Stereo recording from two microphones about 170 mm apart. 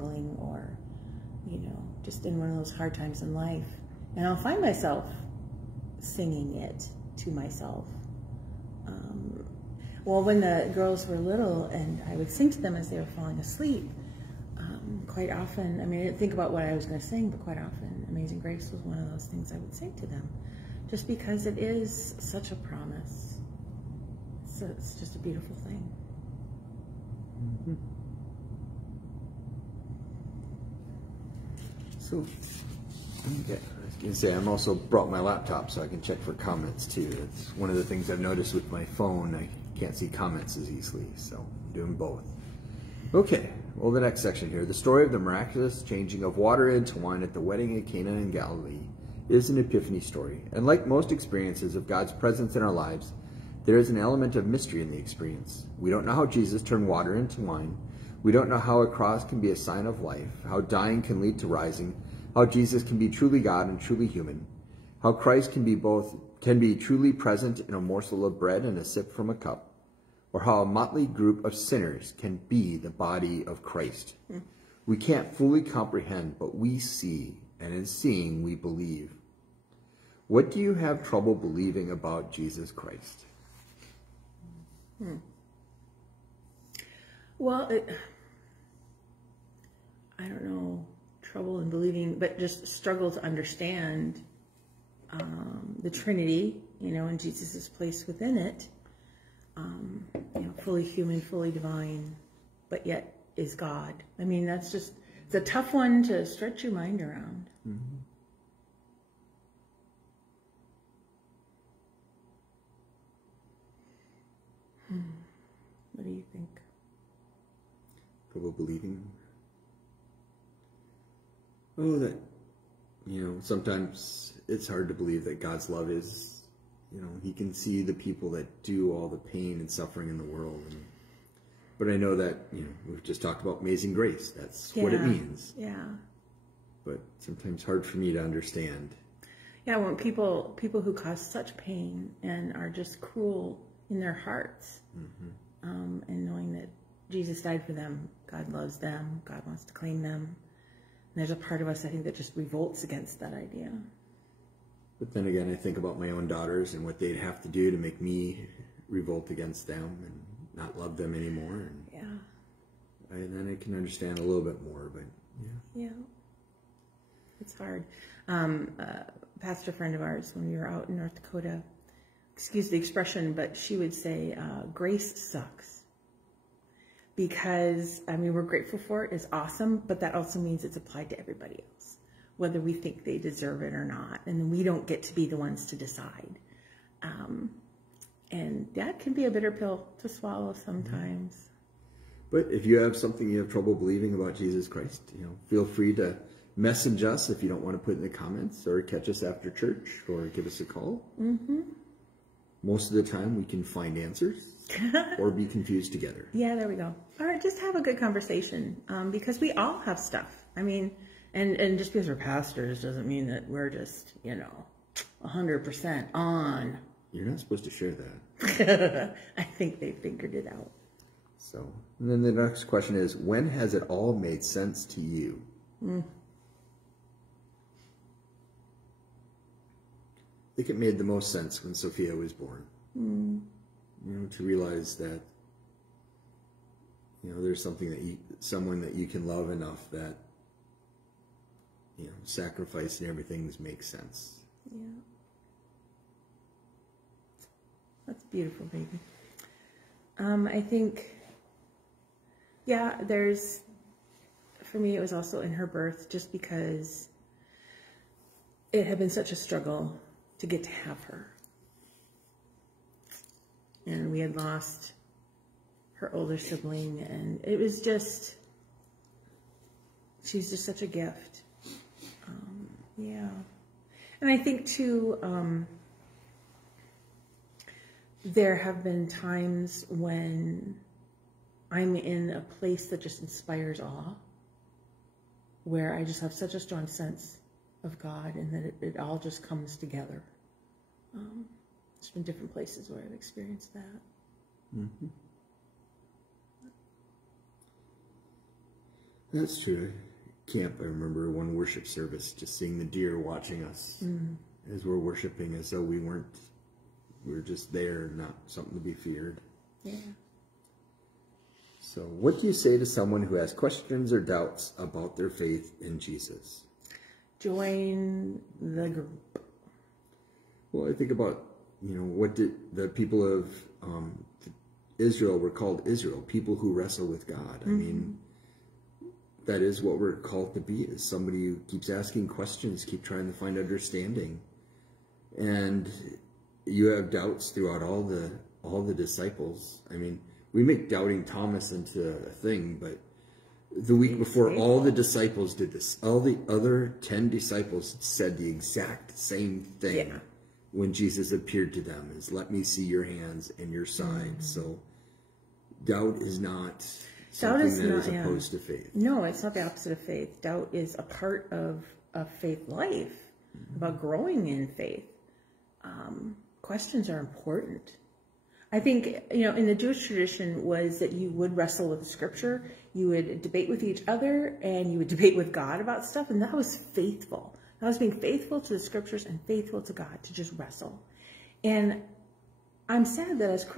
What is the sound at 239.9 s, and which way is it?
Speech, 25° left (ahead or behind).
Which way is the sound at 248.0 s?
15° right (ahead or behind).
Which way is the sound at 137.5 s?
25° left (ahead or behind).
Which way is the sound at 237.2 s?
20° left (ahead or behind).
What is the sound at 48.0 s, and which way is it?
Speech, 25° left (ahead or behind).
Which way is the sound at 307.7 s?
25° left (ahead or behind).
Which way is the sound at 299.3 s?
25° left (ahead or behind).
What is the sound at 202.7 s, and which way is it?
Speech, 20° left (ahead or behind).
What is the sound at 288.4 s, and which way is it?
Speech, 10° right (ahead or behind).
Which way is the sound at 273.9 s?
15° right (ahead or behind).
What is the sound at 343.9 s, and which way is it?
Speech, 20° left (ahead or behind).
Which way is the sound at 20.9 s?
15° right (ahead or behind).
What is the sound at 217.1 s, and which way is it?
Speech, 20° left (ahead or behind).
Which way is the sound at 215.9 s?
10° right (ahead or behind).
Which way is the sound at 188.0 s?
15° right (ahead or behind).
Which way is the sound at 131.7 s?
20° left (ahead or behind).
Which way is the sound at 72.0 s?
25° left (ahead or behind).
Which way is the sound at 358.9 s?
15° right (ahead or behind).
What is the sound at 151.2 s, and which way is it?
Speech, 15° right (ahead or behind).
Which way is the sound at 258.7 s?
15° right (ahead or behind).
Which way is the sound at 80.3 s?
25° left (ahead or behind).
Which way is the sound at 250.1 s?
15° right (ahead or behind).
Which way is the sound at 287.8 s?
10° right (ahead or behind).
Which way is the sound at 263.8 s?
15° right (ahead or behind).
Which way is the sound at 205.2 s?
15° left (ahead or behind).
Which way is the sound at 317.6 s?
15° right (ahead or behind).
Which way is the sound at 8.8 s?
15° right (ahead or behind).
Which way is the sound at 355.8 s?
25° left (ahead or behind).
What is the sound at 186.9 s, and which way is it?
Beatboxing, 15° right (ahead or behind).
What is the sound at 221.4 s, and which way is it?
Speech, 25° left (ahead or behind).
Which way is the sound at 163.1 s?
25° left (ahead or behind).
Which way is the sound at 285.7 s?
10° right (ahead or behind).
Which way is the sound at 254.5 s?
15° right (ahead or behind).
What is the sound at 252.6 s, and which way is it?
A woman's voice, 15° right (ahead or behind).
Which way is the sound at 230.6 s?
25° left (ahead or behind).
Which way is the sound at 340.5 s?
20° left (ahead or behind).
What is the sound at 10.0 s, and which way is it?
A woman's voice, 15° right (ahead or behind).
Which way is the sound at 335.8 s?
25° left (ahead or behind).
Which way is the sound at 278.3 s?
20° right (ahead or behind).